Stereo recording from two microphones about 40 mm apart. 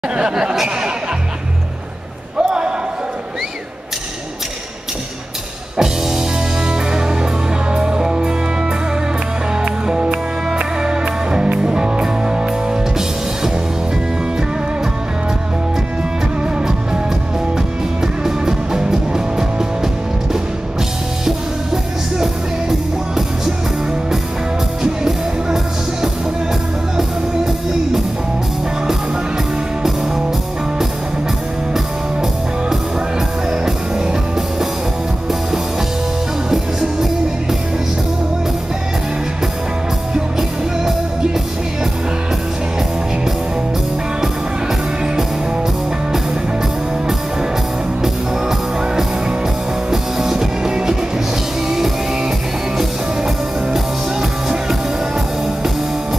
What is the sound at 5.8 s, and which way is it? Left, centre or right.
Music, centre.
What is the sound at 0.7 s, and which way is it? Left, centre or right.
Music, right.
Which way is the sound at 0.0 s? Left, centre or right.
Right.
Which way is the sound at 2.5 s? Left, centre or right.
Right.